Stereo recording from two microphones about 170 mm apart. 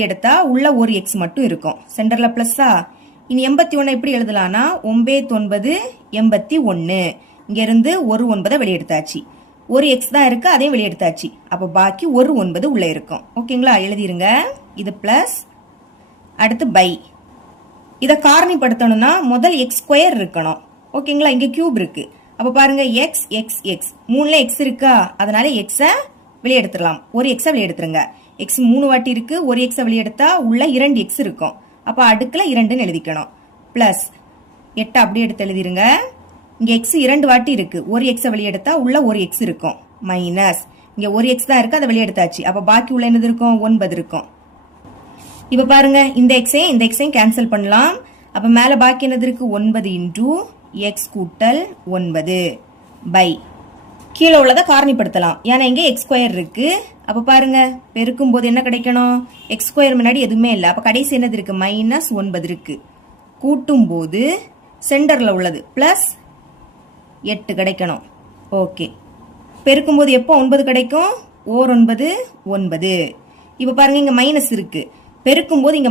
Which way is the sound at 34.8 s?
45° right (ahead or behind).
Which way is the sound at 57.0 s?
50° right (ahead or behind).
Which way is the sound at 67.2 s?
50° right (ahead or behind).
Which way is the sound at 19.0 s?
45° right (ahead or behind).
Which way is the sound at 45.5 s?
45° right (ahead or behind).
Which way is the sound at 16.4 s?
45° right (ahead or behind).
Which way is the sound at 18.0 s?
45° right (ahead or behind).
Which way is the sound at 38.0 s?
45° right (ahead or behind).